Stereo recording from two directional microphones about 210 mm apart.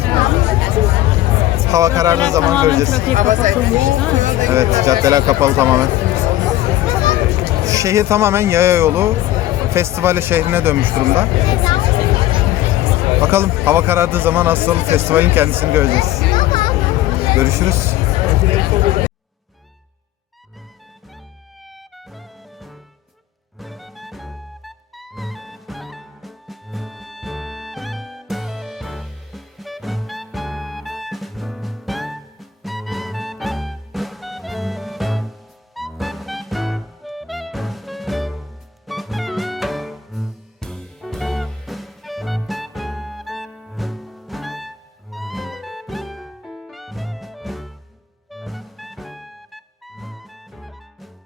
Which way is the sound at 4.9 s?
15° right (ahead or behind).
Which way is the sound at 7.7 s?
15° right (ahead or behind).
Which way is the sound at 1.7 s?
15° right (ahead or behind).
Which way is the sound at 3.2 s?
35° right (ahead or behind).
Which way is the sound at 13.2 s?
10° right (ahead or behind).